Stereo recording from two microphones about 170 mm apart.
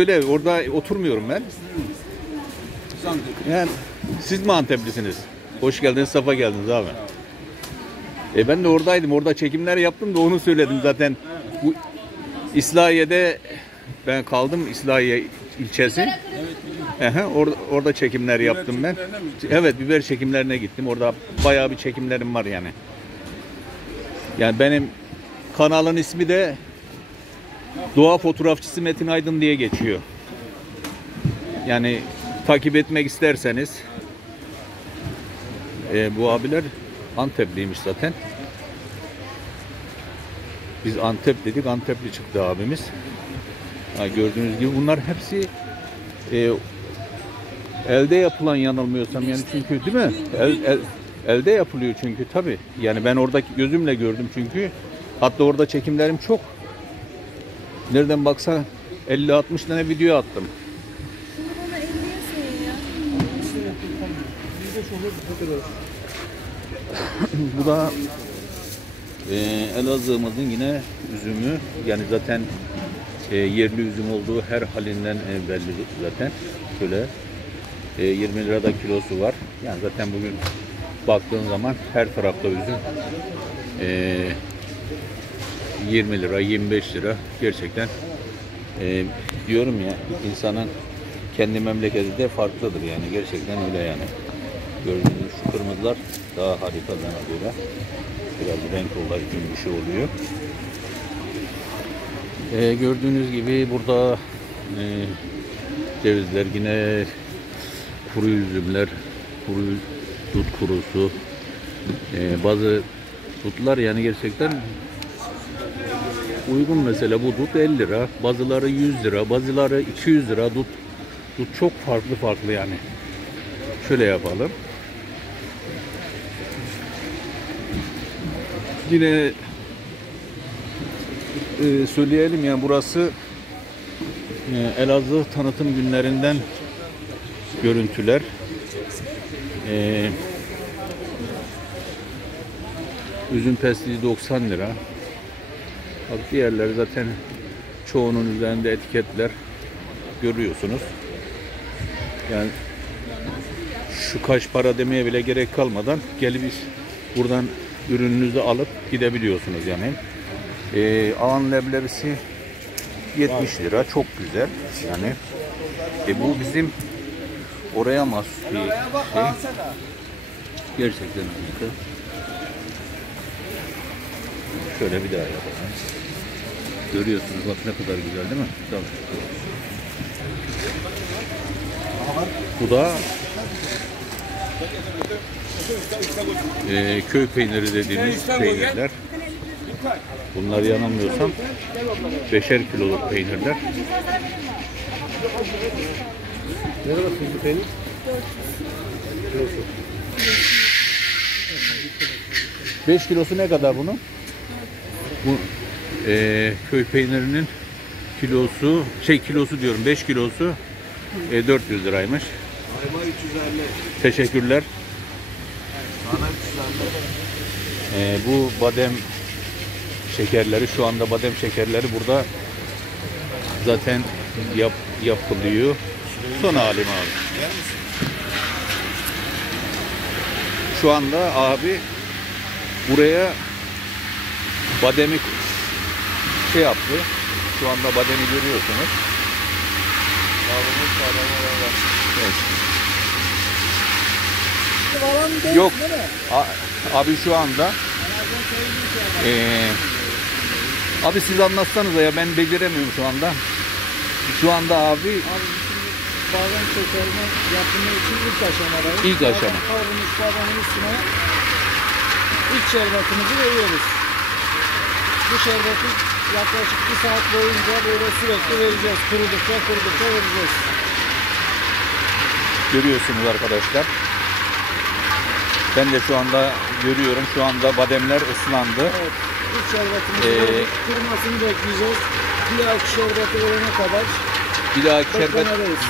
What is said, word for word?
Öyle orada oturmuyorum ben. Yani siz mi Anteplisiniz? Hoş geldiniz, safa geldiniz abi. E ben de oradaydım. Orada çekimler yaptım da onu söyledim zaten. Bu İslahiye'de ben kaldım, İslahiye ilçesi. Evet, Aha, orada, orada çekimler biber yaptım ben. Evet, biber çekimlerine gittim. Orada bayağı bir çekimlerim var yani. Yani benim kanalın ismi de Doğa Fotoğrafçısı Metin Aydın diye geçiyor. Yani takip etmek isterseniz e, bu abiler Antepliymiş zaten. Biz Antep dedik, Antepli çıktı abimiz. Ha, gördüğünüz gibi bunlar hepsi e, elde yapılan, yanılmıyorsam yani, çünkü değil mi? El, el, elde yapılıyor çünkü tabi. Yani ben oradaki gözümle gördüm çünkü. Hatta orada çekimlerim çok. Nereden baksan elli altmış tane video attım. Bu da e, Elazığ'ımızın yine üzümü. Yani zaten e, yerli üzüm olduğu her halinden e, belli zaten. Şöyle e, yirmi lirada kilosu var. Yani zaten bugün baktığın zaman her tarafta üzüm e, yirmi lira, yirmi beş lira. Gerçekten e, diyorum ya, insanın kendi memleketi de farklıdır yani. Gerçekten öyle yani. Gördüğünüz şu kırmızılar daha harika bana göre. Biraz renk olayı bir şey oluyor. Ee, gördüğünüz gibi burada e, cevizler, yine kuru üzümler, kuru dut kurusu, e, bazı dutlar yani gerçekten uygun. Mesela bu dut elli lira, bazıları yüz lira, bazıları iki yüz lira. Dut, dut çok farklı farklı yani. Şöyle yapalım. Yine e, söyleyelim yani, burası e, Elazığ tanıtım günlerinden görüntüler. E, üzüm pestili doksan lira. Bak, diğerleri zaten çoğunun üzerinde etiketler görüyorsunuz. Yani şu kaç para demeye bile gerek kalmadan gelip buradan ürününüzü alıp gidebiliyorsunuz yani. Ee, Ağan leblebisi yetmiş lira, çok güzel yani. E, bu bizim oraya mahsus bir şey. Gerçekten harika. Şöyle bir daha yapalım. Görüyorsunuz bak ne kadar güzel değil mi? Tamam. Bu da e, köy peyniri dediğimiz peynirler. Bunlar yanılmıyorsam beşer kiloluk peynirler. Ne kadar tuzlu peynir? beş kilosu ne kadar bunun? Bu e, köy peynirinin kilosu, şey kilosu diyorum, beş kilosu e, dört yüz liraymış. Teşekkürler. Ee, bu badem şekerleri, şu anda badem şekerleri burada zaten yap, yapılıyor. Son halim abi. Şu anda abi buraya bademi şey yaptı. Şu anda bademi görüyorsunuz. Evet. Yok A, abi şu anda ee, abi siz anlatsanız ya, ben beceremiyorum şu anda. Şu anda abi, abi badem şekerini yapımı için ilk aşamadayız. İlk aşama. Kavrulmuş bademin üstüne ilk şerbetimizi veriyoruz. Bu şerbeti yaklaşık bir saat boyunca böyle sürekli vereceğiz. Kurudukça kurudukça vereceğiz. Görüyorsunuz arkadaşlar. Ben de şu anda görüyorum. Şu anda bademler ıslandı. Evet. İlk şerbetimizi ee, kurumasını bekleyeceğiz. Bir dahaki şerbeti verene kadar bir dahaki şerbet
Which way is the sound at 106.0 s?
Centre (ahead or behind).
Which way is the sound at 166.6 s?
5° right (ahead or behind).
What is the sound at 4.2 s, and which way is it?
Speech, 5° left (ahead or behind).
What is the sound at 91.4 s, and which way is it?
Speech, centre (ahead or behind).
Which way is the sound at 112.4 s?
Centre (ahead or behind).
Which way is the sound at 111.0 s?
5° right (ahead or behind).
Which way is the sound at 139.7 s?
10° right (ahead or behind).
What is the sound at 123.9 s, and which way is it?
Speech, centre (ahead or behind).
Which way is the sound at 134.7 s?
5° left (ahead or behind).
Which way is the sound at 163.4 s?
5° right (ahead or behind).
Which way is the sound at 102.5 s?
Centre (ahead or behind).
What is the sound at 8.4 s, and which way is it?
Speech, 5° left (ahead or behind).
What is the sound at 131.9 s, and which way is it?
Speech, 10° right (ahead or behind).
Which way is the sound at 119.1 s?
5° left (ahead or behind).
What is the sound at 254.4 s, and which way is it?
Speech, 10° left (ahead or behind).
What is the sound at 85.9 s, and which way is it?
Speech, 5° right (ahead or behind).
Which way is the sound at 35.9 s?
Centre (ahead or behind).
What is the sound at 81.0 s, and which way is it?
Speech, 5° right (ahead or behind).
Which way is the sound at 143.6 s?
Centre (ahead or behind).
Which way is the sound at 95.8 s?
5° right (ahead or behind).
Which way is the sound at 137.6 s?
Centre (ahead or behind).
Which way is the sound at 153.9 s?
Centre (ahead or behind).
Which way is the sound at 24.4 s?
5° left (ahead or behind).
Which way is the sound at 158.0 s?
5° left (ahead or behind).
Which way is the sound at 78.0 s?
5° right (ahead or behind).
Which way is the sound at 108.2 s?
5° right (ahead or behind).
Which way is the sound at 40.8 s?
5° left (ahead or behind).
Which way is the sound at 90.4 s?
10° right (ahead or behind).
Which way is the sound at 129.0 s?
Centre (ahead or behind).